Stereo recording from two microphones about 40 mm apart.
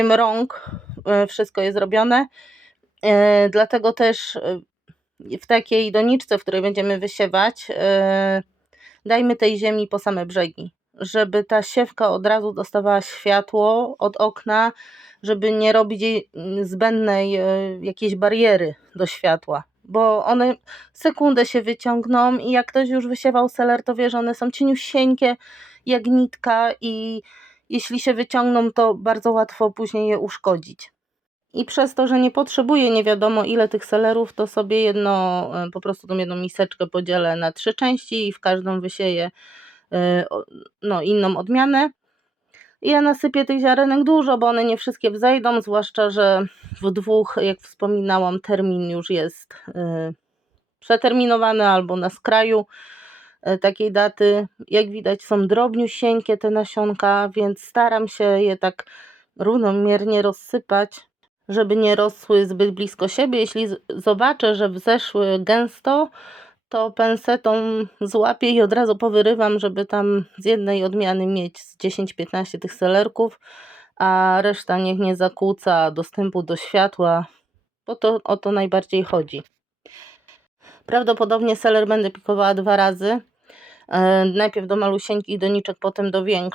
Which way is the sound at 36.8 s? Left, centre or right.
Right.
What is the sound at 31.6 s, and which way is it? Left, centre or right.
Speech, right.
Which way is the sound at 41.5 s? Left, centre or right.
Right.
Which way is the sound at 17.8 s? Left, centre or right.
Centre.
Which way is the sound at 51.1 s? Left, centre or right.
Centre.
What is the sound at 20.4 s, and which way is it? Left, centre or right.
Speech, centre.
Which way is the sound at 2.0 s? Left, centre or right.
Centre.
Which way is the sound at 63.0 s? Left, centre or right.
Right.